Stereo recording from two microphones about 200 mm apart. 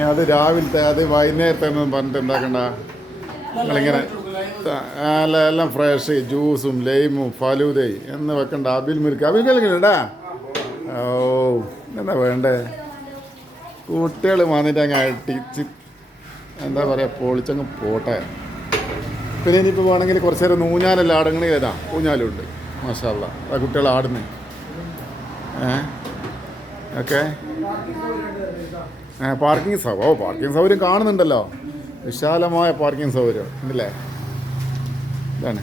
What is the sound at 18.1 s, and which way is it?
A man's voice, centre (ahead or behind).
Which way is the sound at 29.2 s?
Centre (ahead or behind).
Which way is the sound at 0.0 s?
15° left (ahead or behind).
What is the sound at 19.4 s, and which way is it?
Speech, 20° left (ahead or behind).